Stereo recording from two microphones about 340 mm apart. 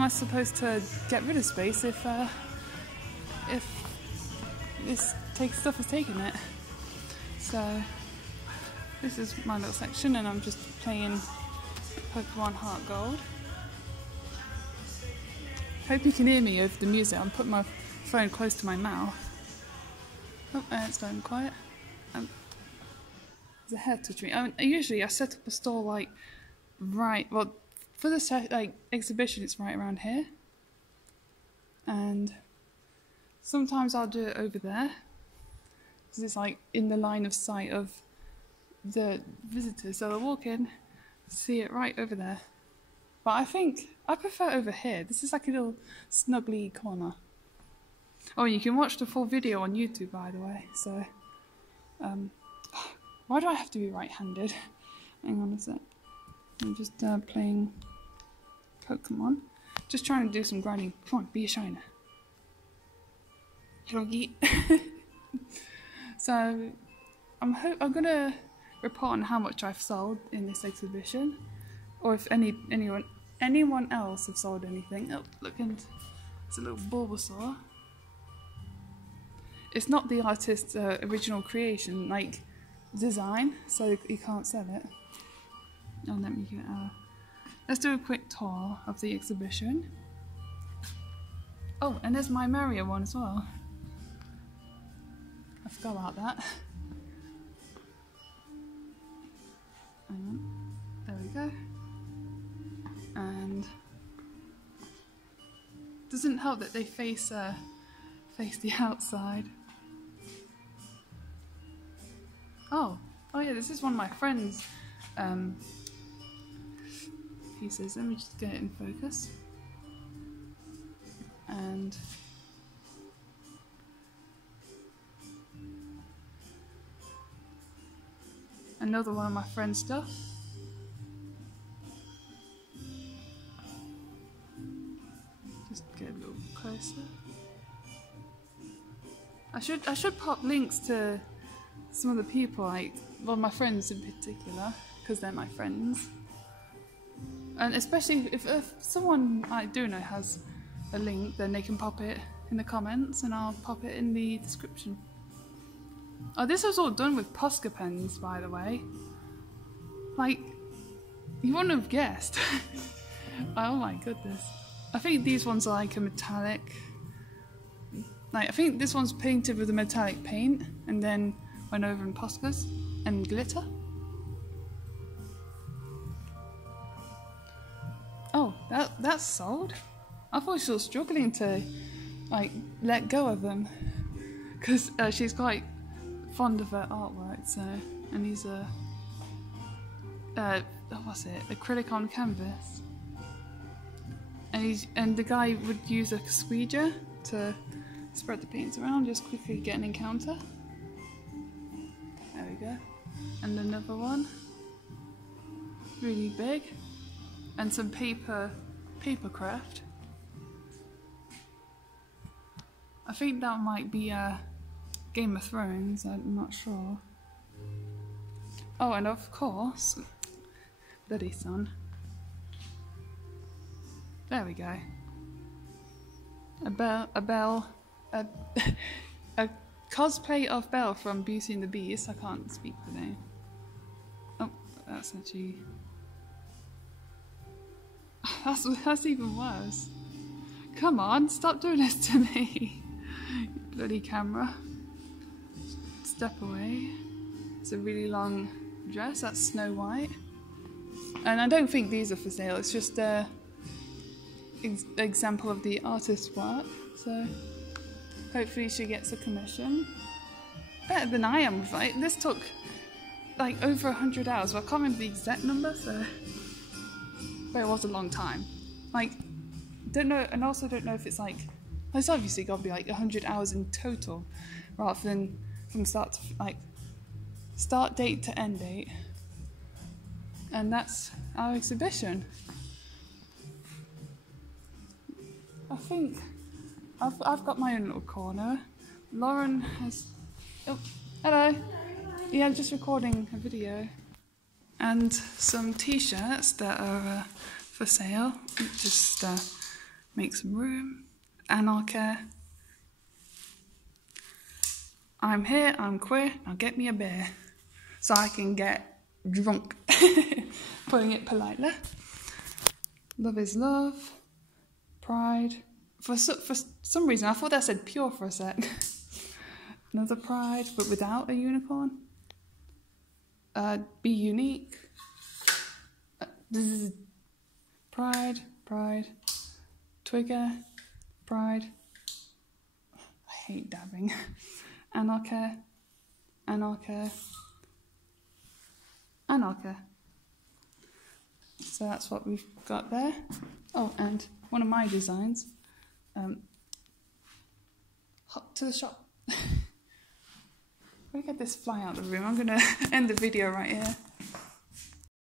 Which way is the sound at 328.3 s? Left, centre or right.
Centre.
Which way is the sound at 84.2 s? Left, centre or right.
Centre.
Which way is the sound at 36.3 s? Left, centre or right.
Centre.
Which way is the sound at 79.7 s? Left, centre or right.
Centre.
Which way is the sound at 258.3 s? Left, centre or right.
Centre.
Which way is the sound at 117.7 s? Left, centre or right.
Centre.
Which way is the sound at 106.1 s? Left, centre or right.
Centre.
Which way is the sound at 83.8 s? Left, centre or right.
Right.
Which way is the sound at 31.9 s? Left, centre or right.
Centre.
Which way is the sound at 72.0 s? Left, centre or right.
Centre.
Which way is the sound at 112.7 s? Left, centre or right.
Centre.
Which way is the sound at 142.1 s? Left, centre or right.
Centre.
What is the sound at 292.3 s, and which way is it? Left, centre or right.
A woman's voice, centre.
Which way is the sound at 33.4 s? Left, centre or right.
Centre.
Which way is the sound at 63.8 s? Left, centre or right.
Centre.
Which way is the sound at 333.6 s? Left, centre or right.
Centre.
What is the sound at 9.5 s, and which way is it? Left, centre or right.
Speech, centre.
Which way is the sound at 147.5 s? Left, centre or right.
Centre.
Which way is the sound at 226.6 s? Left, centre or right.
Centre.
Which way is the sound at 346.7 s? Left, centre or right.
Centre.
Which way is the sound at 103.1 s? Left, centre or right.
Centre.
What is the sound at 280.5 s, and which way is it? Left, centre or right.
A woman's voice, centre.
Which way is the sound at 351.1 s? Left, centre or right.
Centre.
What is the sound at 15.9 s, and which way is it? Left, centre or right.
Speech, centre.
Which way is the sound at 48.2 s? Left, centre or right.
Centre.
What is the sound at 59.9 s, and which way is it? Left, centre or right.
Speech, centre.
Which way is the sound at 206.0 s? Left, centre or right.
Centre.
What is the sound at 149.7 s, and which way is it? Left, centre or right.
Speech, centre.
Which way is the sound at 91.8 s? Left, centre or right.
Centre.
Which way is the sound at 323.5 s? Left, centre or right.
Centre.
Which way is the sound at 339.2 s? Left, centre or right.
Centre.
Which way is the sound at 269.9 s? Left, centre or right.
Centre.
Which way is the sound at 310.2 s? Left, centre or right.
Right.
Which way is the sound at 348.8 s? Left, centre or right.
Centre.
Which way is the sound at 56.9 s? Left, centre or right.
Centre.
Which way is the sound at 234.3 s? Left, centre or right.
Centre.